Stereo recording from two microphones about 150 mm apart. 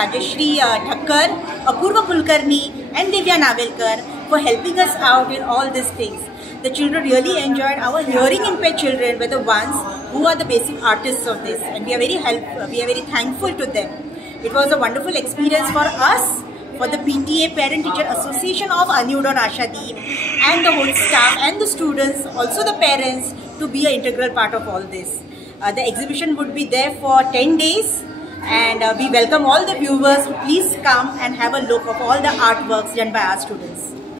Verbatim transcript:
Rajeshri uh, Thakkar, Apurva Kulkarni and Divya Navelkar for helping us out in all these things. The children really enjoyed. Our hearing impaired children were the ones who are the basic artists of this, and we are very help, we are very thankful to them. It was a wonderful experience for us, for the P T A Parent Teacher Association of Anyudan Ashadeep and the whole staff and the students, also the parents, to be an integral part of all this. Uh, the exhibition would be there for ten days. And uh, we welcome all the viewers to please come and have a look of all the artworks done by our students.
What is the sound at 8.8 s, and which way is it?
A woman's voice, centre (ahead or behind).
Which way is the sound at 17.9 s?
45° left (ahead or behind).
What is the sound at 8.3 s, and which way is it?
A woman's voice, 40° left (ahead or behind).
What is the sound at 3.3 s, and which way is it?
A woman's voice, centre (ahead or behind).